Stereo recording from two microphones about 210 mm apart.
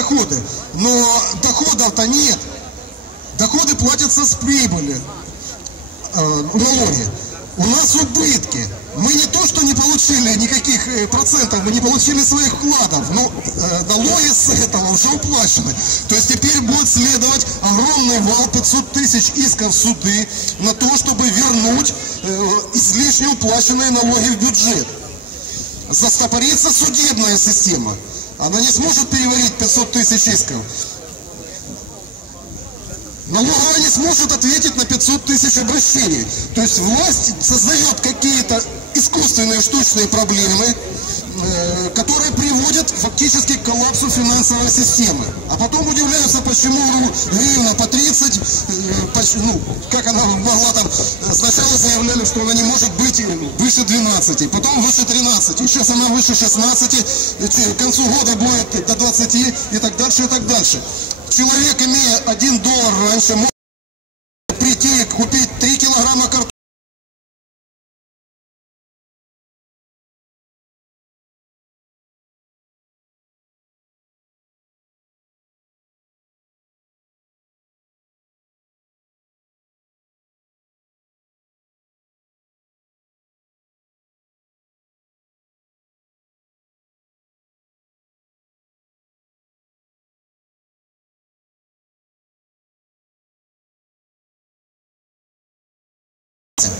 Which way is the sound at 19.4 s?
45° right (ahead or behind).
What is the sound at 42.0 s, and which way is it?
Speech, 45° right (ahead or behind).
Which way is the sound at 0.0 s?
45° right (ahead or behind).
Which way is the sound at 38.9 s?
45° right (ahead or behind).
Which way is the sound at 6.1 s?
45° right (ahead or behind).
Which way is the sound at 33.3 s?
45° right (ahead or behind).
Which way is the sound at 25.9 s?
45° right (ahead or behind).